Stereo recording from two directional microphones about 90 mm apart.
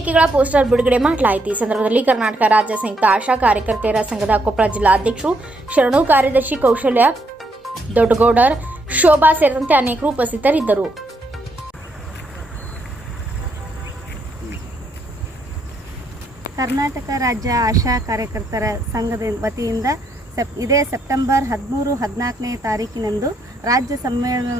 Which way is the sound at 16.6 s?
40° right (ahead or behind).